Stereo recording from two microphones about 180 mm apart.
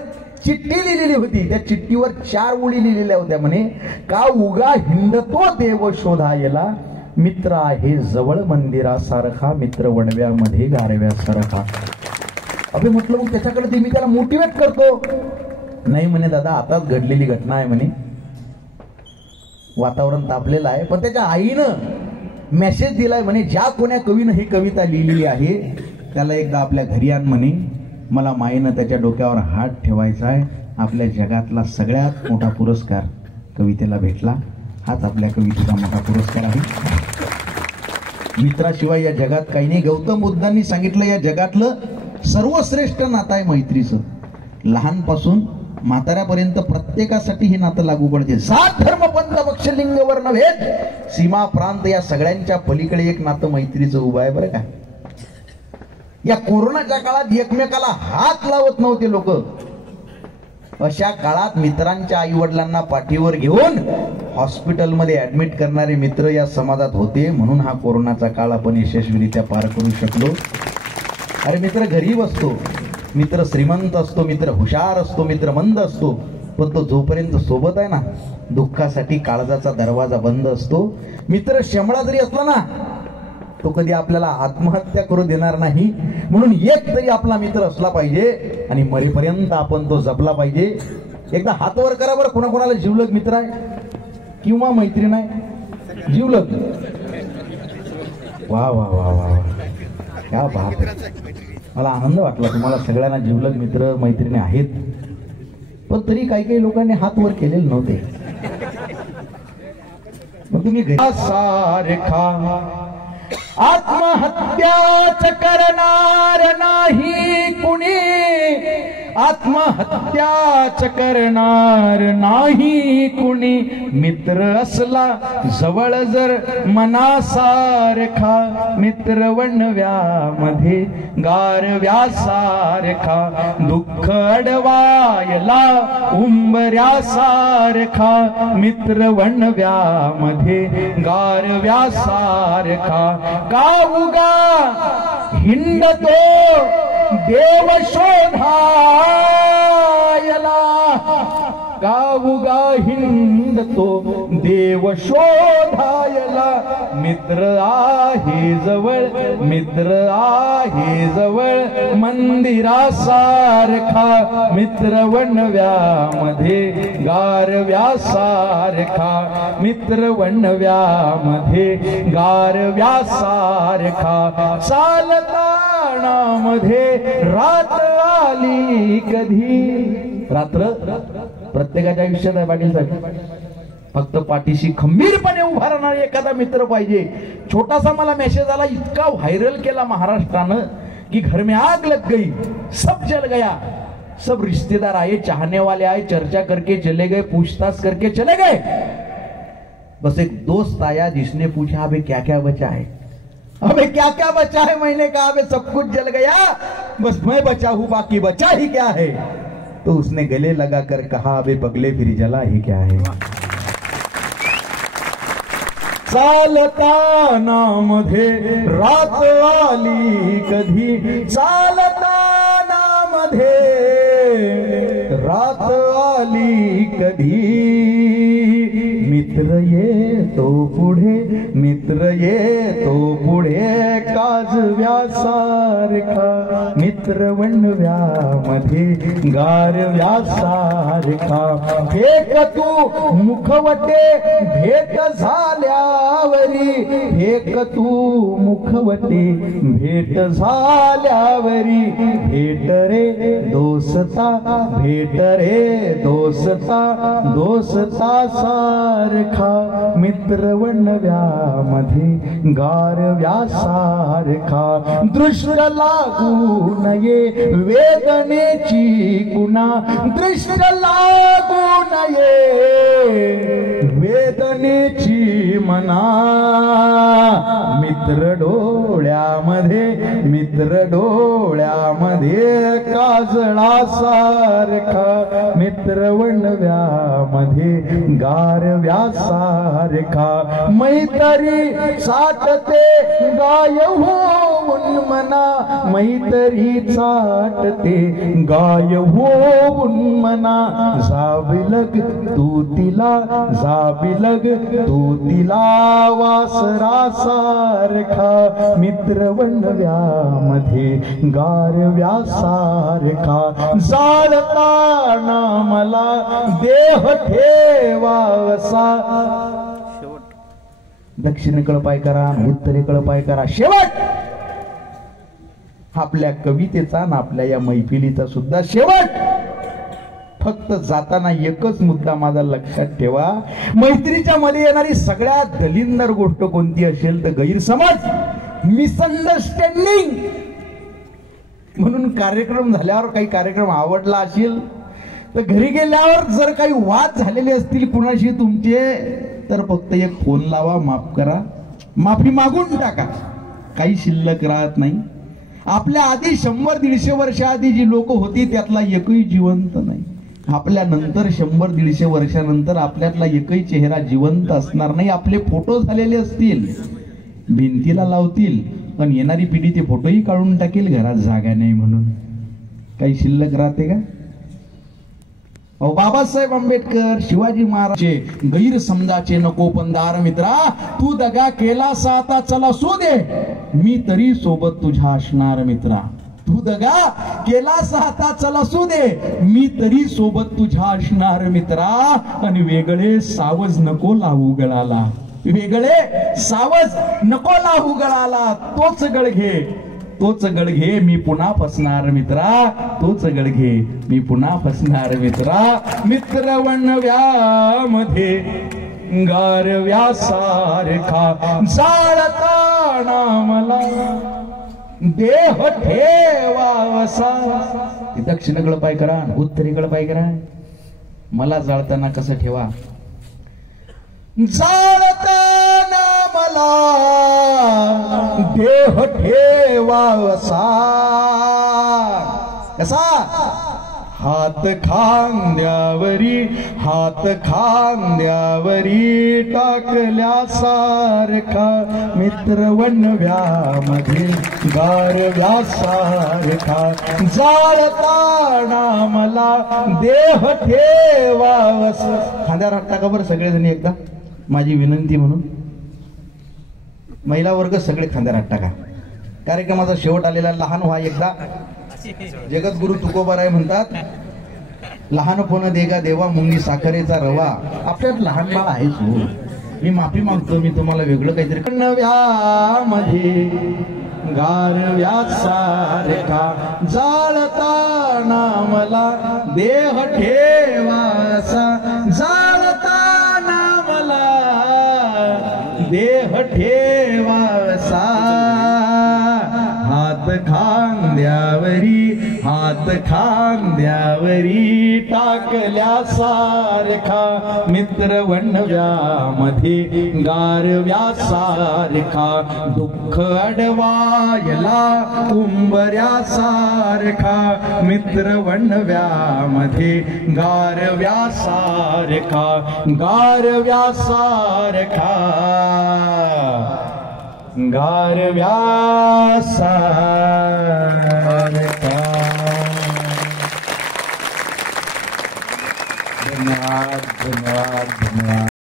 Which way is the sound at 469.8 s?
45° right (ahead or behind).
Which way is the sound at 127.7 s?
55° right (ahead or behind).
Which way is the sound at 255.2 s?
30° right (ahead or behind).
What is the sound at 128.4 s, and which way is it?
Mantra, 50° right (ahead or behind).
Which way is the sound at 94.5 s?
35° right (ahead or behind).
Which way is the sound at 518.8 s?
10° right (ahead or behind).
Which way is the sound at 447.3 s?
35° right (ahead or behind).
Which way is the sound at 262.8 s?
30° right (ahead or behind).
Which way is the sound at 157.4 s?
35° right (ahead or behind).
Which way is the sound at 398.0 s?
60° right (ahead or behind).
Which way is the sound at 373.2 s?
35° right (ahead or behind).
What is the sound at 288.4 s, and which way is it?
A man's voice, 35° right (ahead or behind).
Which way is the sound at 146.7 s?
55° right (ahead or behind).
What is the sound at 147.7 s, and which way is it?
Speech, 45° right (ahead or behind).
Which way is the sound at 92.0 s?
30° right (ahead or behind).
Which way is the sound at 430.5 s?
35° right (ahead or behind).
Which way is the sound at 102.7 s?
30° right (ahead or behind).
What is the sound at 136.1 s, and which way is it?
Mantra, 55° right (ahead or behind).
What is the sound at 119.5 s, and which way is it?
A man's voice, 55° right (ahead or behind).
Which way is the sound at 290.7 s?
30° right (ahead or behind).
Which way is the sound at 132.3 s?
55° right (ahead or behind).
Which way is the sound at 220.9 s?
35° right (ahead or behind).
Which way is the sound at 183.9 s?
35° right (ahead or behind).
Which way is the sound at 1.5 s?
30° right (ahead or behind).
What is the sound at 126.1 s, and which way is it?
Speech, 35° right (ahead or behind).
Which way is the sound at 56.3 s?
35° right (ahead or behind).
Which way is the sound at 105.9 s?
30° right (ahead or behind).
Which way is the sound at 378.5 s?
65° right (ahead or behind).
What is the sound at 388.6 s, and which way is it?
Speech, 60° right (ahead or behind).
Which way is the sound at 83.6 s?
30° right (ahead or behind).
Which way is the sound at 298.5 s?
35° right (ahead or behind).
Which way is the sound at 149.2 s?
50° right (ahead or behind).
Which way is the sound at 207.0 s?
40° right (ahead or behind).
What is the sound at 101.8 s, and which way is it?
A man's voice, 35° right (ahead or behind).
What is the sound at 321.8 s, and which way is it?
A man's voice, 35° right (ahead or behind).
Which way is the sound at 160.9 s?
35° right (ahead or behind).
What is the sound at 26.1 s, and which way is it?
A man's voice, 35° right (ahead or behind).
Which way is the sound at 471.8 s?
30° right (ahead or behind).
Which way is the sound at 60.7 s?
35° right (ahead or behind).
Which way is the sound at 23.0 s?
30° right (ahead or behind).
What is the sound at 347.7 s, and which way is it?
A man's voice, 60° right (ahead or behind).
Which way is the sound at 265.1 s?
30° right (ahead or behind).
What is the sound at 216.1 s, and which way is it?
Speech, 35° right (ahead or behind).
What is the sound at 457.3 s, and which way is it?
Mantra, 35° right (ahead or behind).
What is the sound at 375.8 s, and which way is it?
A man's voice, 40° right (ahead or behind).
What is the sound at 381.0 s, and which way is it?
Speech, 65° right (ahead or behind).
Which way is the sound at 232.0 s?
30° right (ahead or behind).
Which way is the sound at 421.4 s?
40° right (ahead or behind).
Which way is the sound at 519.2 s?
55° right (ahead or behind).